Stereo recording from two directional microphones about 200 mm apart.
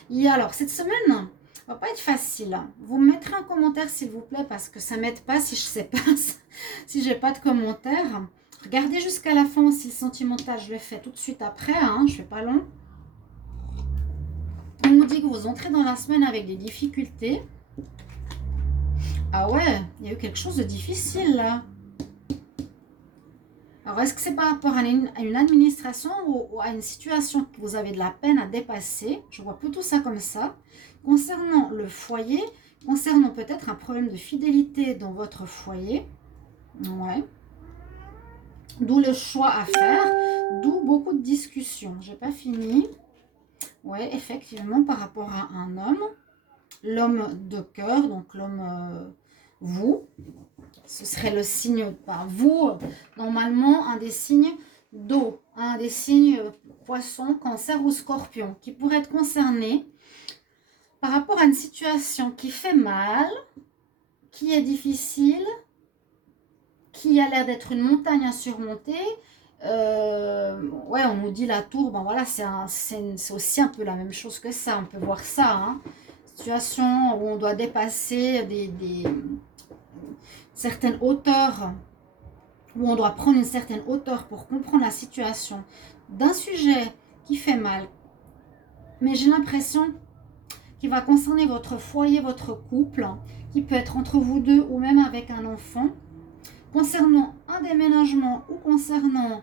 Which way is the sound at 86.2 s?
45° left (ahead or behind).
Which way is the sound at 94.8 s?
45° left (ahead or behind).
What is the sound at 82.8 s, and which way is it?
A woman's voice, 45° left (ahead or behind).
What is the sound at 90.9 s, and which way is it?
A woman's voice, 45° left (ahead or behind).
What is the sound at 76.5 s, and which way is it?
A woman's voice, 40° left (ahead or behind).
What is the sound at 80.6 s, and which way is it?
A woman's voice, 45° left (ahead or behind).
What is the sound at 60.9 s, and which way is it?
A woman's voice, 45° left (ahead or behind).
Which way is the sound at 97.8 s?
45° left (ahead or behind).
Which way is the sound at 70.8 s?
45° left (ahead or behind).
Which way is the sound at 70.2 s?
40° left (ahead or behind).